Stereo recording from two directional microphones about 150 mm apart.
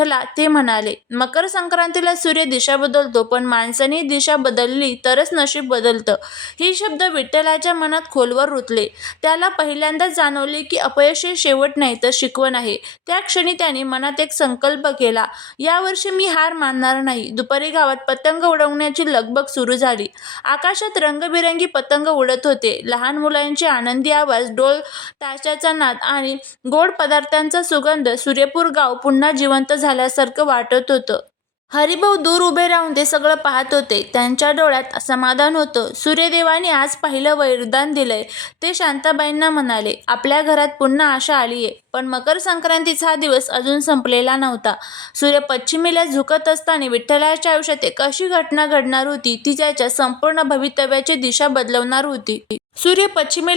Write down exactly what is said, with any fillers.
ते म्हणाले, मकर संक्रांतीला सूर्य दिशा बदलतो, पण माणसाने दिशा बदलली तरच नशीब बदलतं. ही शब्द विठ्ठलाच्या मनात खोलवर रुतले. त्याला पहिल्यांदाच जाणवले की अपयश हे शेवट नाही तर शिकवण आहे. त्या क्षणी त्याने मनात एक संकल्प केला, यावर्षी मी हार मानणार नाही. दुपारी गावात पतंग उडवण्याची लगबग सुरू झाली. आकाशात रंगबिरंगी पतंग उडत होते. लहान मुलांचे आनंदी आवाज, ढोल ताशाचा नाद आणि गोड पदार्थांचा सुगंध. सूर्यपूर गाव पुन्हा जिवंत झाल्यासारखं वाटत होतं. हरिभाऊ दूर उभे राहून ते सगळं पाहत होते. त्यांच्या डोळ्यात समाधान होतं. सूर्यदेवाने आज पहिलं वरदान दिलंय. ते शांताबाईंना म्हणाले, आपल्या घरात पुन्हा आशा आलीये. पण मकर संक्रांतीचा हा दिवस अजून संपलेला नव्हता. सूर्य पश्चिमेला झुकत असताना विठ्ठलाच्या आयुष्यात एक अशी घटना घडणार होती ती त्याच्या संपूर्ण भवितव्याची दिशा बदलवणार होती. सूर्य पश्चिमेला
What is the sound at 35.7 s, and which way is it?
A woman's voice, 25° left (ahead or behind).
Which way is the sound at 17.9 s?
25° left (ahead or behind).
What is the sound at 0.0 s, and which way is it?
A woman's voice, 25° left (ahead or behind).